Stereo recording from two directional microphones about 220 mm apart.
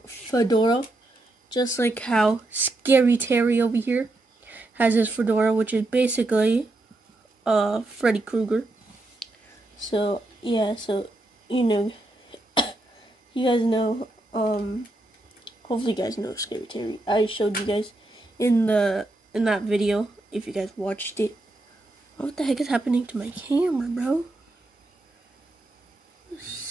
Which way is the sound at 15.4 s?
20° left (ahead or behind).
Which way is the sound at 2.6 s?
10° right (ahead or behind).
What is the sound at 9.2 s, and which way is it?
Whispering, centre (ahead or behind).